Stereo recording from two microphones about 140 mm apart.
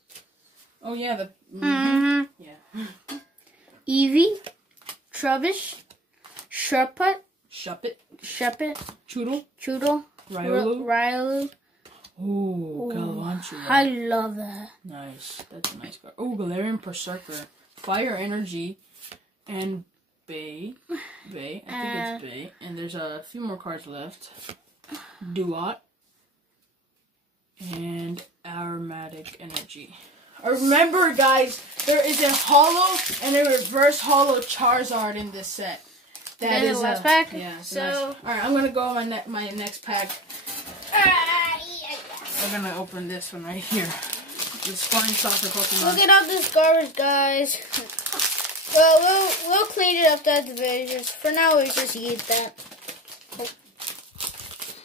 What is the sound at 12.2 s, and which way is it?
Speech, 45° right (ahead or behind).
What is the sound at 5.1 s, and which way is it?
A woman's voice, 10° right (ahead or behind).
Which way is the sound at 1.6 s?
10° right (ahead or behind).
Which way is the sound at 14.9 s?
45° right (ahead or behind).